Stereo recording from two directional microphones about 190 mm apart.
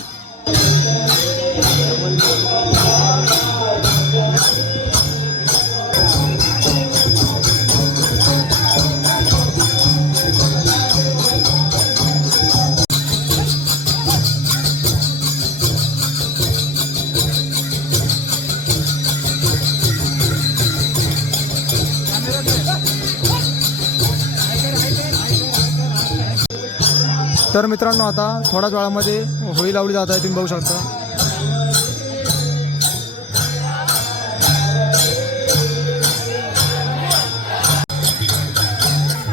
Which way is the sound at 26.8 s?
30° left (ahead or behind).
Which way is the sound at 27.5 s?
10° left (ahead or behind).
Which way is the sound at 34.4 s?
35° left (ahead or behind).